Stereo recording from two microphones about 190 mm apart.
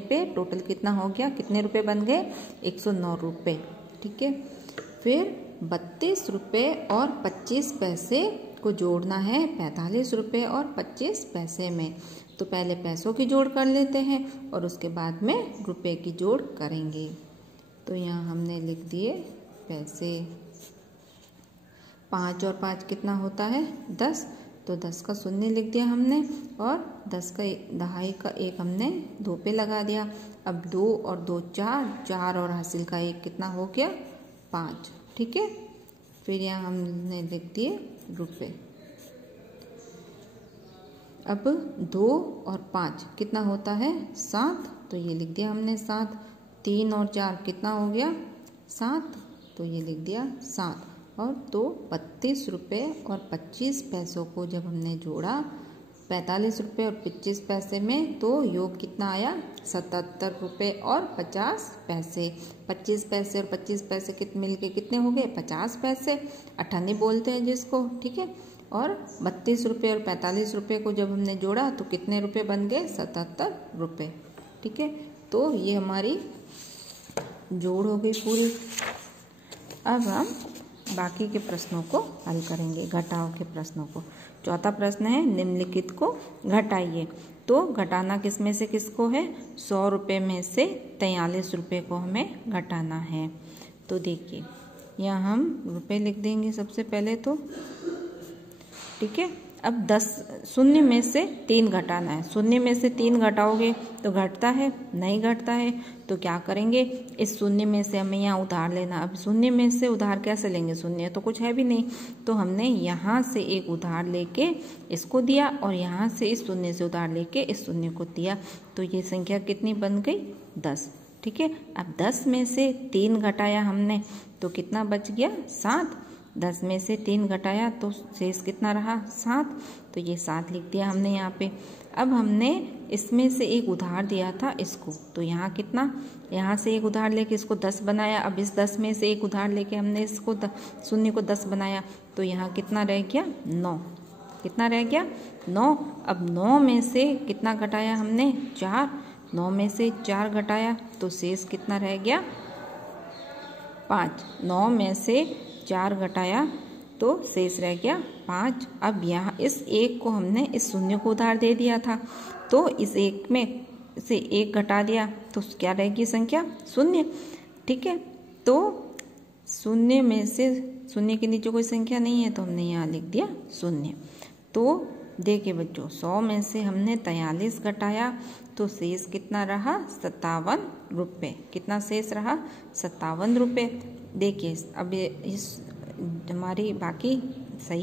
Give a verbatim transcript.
पे टोटल कितना हो गया, कितने रुपए बन गए, एक सौ नौ रुपये। ठीक है, फिर बत्तीस रुपये और पच्चीस पैसे को जोड़ना है पैंतालीस रुपये और पच्चीस पैसे में। तो पहले पैसों की जोड़ कर लेते हैं और उसके बाद में रुपये की जोड़ करेंगे। तो यहाँ हमने लिख दिए पैसे। पाँच और पाँच कितना होता है, दस, तो दस का शून्य लिख दिया हमने और दस का दहाई का एक हमने दो पे लगा दिया। अब दो और दो चार, चार और हासिल का एक कितना हो गया, पाँच। ठीक है, फिर यहाँ हमने लिख दिए रुपये। अब दो और पाँच कितना होता है, सात, तो ये लिख दिया हमने सात। तीन और चार कितना हो गया, सात, तो ये लिख दिया सात। और तो बत्तीस रुपये और पच्चीस पैसों को जब हमने जोड़ा पैंतालीस रुपये और पच्चीस पैसे में, तो योग कितना आया, सतहत्तर रुपये और पचास पैसे। पच्चीस पैसे और पच्चीस पैसे कितने मिल के कितने हो गए, पचास पैसे, अठन्नी बोलते हैं जिसको। ठीक है, और बत्तीस रुपये और पैंतालीस रुपये को जब हमने जोड़ा तो कितने रुपये बन गए, सतहत्तर रुपये। ठीक है, तो ये हमारी जोड़ हो गई पूरी। अब हम बाकी के प्रश्नों को हल करेंगे, घटाव के प्रश्नों को। चौथा प्रश्न है निम्नलिखित को घटाइए। तो घटाना किस में से किसको है, सौ रुपये में से तैंतालीस रुपये को हमें घटाना है। तो देखिए यहाँ हम रुपये लिख देंगे सबसे पहले तो। ठीक है, अब दस शून्य में से तीन घटाना है। शून्य में से तीन घटाओगे तो घटता है, नहीं घटता है, तो क्या करेंगे, इस शून्य में से हमें यहाँ उधार लेना। अब शून्य में से उधार कैसे लेंगे, शून्य तो कुछ है भी नहीं, तो हमने यहाँ से एक उधार लेके इसको दिया और यहाँ से इस शून्य से उधार लेके इस शून्य को दिया। तो ये संख्या कितनी बन गई, दस। ठीक है, अब दस में से तीन घटाया हमने तो कितना बच गया, सात। दस में से तीन घटाया तो शेष कितना रहा, सात, तो ये सात लिख दिया हमने यहाँ पे। अब हमने इसमें से एक उधार दिया था इसको, तो यहाँ कितना, यहाँ से एक उधार लेके इसको दस बनाया। अब इस दस में से एक उधार लेके हमने इसको शून्य को दस बनाया, तो यहाँ कितना रह गया, नौ। कितना रह गया, नौ। अब नौ में से कितना घटाया हमने, चार। नौ में से चार घटाया तो शेष कितना रह गया, पाँच। नौ में से चार घटाया तो शेष रह गया पाँच। अब यहाँ इस एक को हमने इस शून्य को उधार दे दिया था, तो इस एक में से एक घटा दिया तो क्या रहेगी संख्या, शून्य। ठीक है, तो शून्य में से शून्य के नीचे कोई संख्या नहीं है तो हमने यहाँ लिख दिया शून्य। तो देखिए बच्चों, सौ में से हमने तैंतालीस घटाया तो शेष कितना रहा, सत्तावन रुपये। कितना शेष रहा, सत्तावन रुपये। देखिए अब इस हमारी बाकी सही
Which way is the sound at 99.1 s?
5° right (ahead or behind).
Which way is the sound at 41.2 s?
20° right (ahead or behind).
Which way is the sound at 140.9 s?
5° right (ahead or behind).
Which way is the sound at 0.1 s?
15° right (ahead or behind).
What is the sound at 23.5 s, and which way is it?
A woman's voice, 20° right (ahead or behind).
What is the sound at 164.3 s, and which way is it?
A woman's voice, 5° right (ahead or behind).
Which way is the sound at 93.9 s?
10° right (ahead or behind).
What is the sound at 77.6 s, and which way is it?
A woman's voice, 15° right (ahead or behind).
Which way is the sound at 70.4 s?
20° right (ahead or behind).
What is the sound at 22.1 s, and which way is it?
A woman's voice, 20° right (ahead or behind).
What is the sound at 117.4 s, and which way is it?
A woman's voice, 5° right (ahead or behind).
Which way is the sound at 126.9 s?
5° right (ahead or behind).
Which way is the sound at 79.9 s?
15° right (ahead or behind).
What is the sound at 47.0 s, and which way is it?
A woman's voice, 20° right (ahead or behind).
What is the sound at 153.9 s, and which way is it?
A woman's voice, 5° right (ahead or behind).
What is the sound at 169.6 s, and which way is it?
A woman's voice, centre (ahead or behind).